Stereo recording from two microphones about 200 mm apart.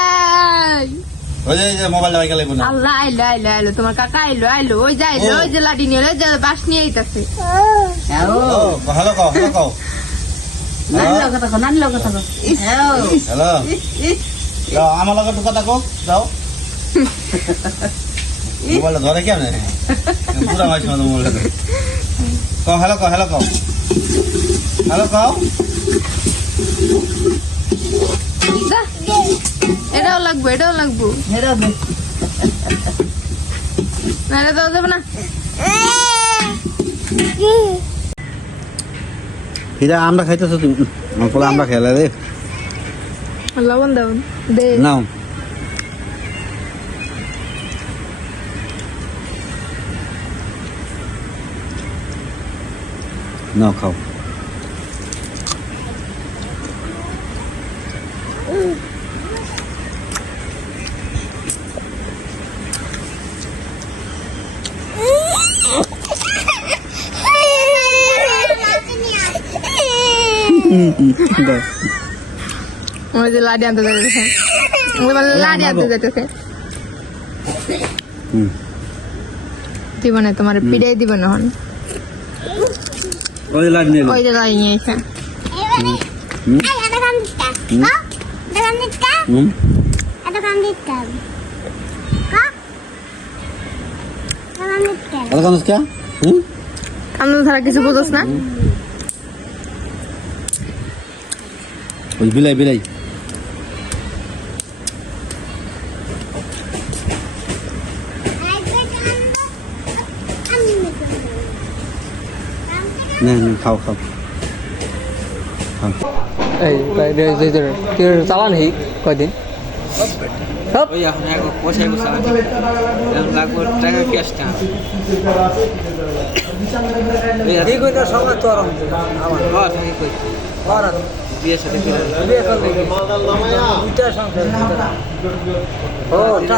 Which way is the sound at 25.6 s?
15° right (ahead or behind).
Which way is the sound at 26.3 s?
Centre (ahead or behind).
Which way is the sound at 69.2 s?
Centre (ahead or behind).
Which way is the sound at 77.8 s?
Centre (ahead or behind).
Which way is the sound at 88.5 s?
Centre (ahead or behind).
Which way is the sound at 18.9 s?
Centre (ahead or behind).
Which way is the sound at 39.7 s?
5° right (ahead or behind).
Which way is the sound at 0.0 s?
5° left (ahead or behind).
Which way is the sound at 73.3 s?
Centre (ahead or behind).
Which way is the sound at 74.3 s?
55° right (ahead or behind).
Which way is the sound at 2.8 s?
10° left (ahead or behind).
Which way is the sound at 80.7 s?
15° left (ahead or behind).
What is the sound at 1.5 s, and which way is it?
Speech, 5° right (ahead or behind).